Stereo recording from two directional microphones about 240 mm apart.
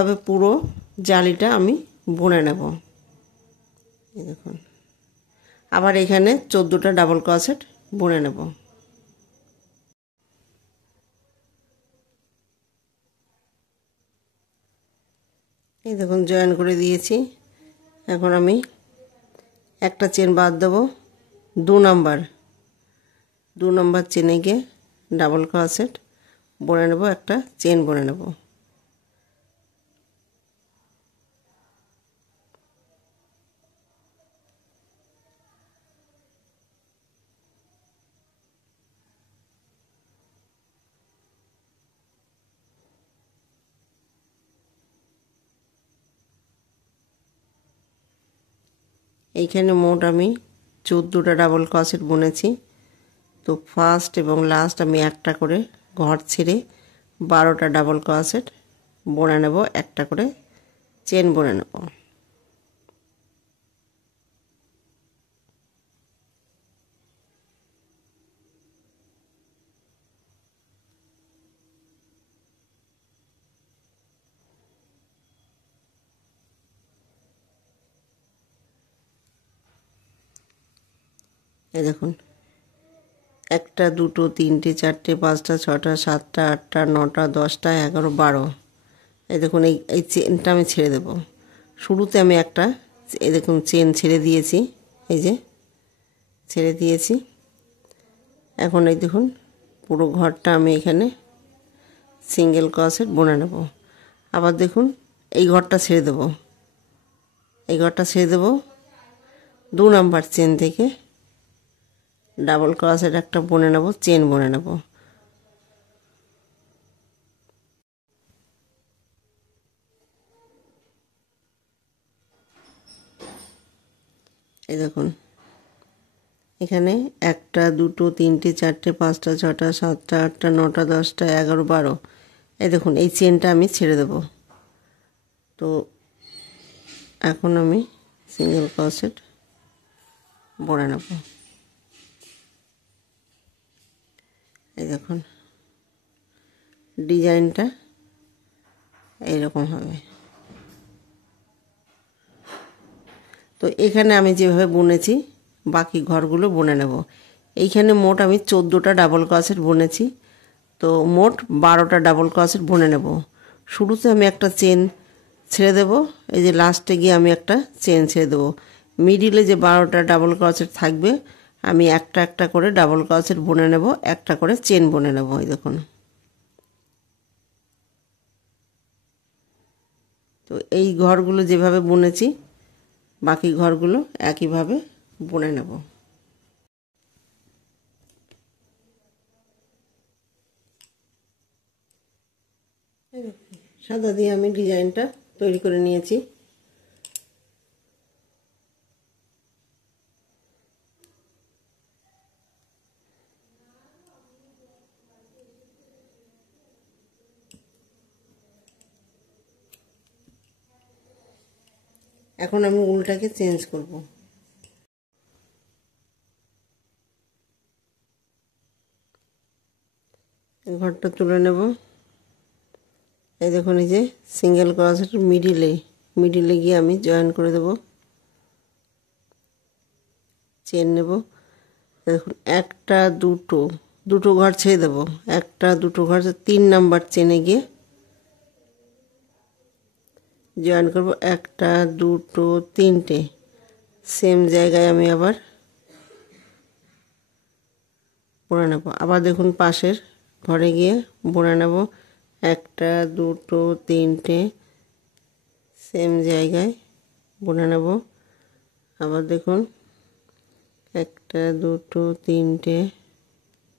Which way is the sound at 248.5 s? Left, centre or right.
Left.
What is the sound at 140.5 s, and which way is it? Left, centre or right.
Speech, left.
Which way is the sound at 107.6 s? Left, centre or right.
Left.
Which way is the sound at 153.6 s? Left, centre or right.
Left.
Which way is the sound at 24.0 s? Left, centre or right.
Left.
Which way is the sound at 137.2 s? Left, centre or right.
Left.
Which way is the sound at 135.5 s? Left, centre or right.
Left.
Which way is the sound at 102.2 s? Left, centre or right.
Left.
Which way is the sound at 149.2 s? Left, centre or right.
Left.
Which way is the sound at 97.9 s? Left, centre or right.
Left.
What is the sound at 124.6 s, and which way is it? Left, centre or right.
Speech, left.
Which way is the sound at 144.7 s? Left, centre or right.
Left.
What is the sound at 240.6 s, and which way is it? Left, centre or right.
Speech, left.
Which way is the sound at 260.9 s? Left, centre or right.
Left.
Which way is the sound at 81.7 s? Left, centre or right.
Left.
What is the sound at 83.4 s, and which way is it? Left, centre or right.
Speech, left.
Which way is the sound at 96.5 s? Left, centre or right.
Left.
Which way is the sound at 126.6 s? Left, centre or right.
Left.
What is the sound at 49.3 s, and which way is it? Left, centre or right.
Speech, left.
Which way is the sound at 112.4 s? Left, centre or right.
Left.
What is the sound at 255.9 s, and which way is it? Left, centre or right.
Speech, left.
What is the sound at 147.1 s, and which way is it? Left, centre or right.
Speech, left.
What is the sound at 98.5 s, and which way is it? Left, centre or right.
Speech, left.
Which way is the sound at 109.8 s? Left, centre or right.
Left.